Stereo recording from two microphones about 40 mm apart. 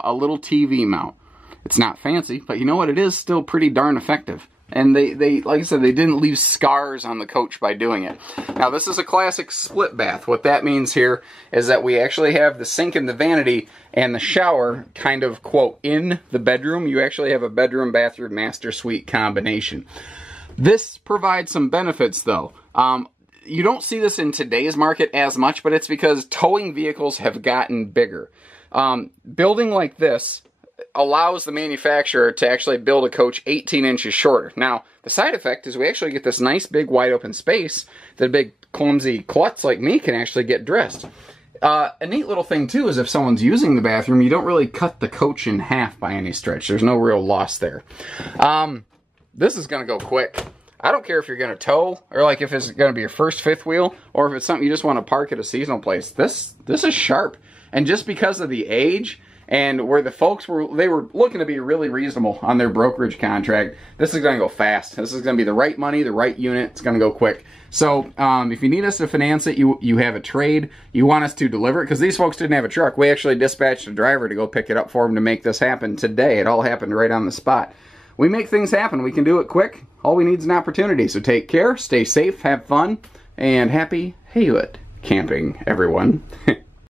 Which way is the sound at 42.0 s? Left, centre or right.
Centre.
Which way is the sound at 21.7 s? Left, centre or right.
Right.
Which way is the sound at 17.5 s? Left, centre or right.
Centre.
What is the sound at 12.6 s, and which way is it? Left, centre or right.
Speech, centre.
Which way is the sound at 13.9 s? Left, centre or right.
Right.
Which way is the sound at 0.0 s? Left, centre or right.
Right.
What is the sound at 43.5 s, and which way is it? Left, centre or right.
Speech, centre.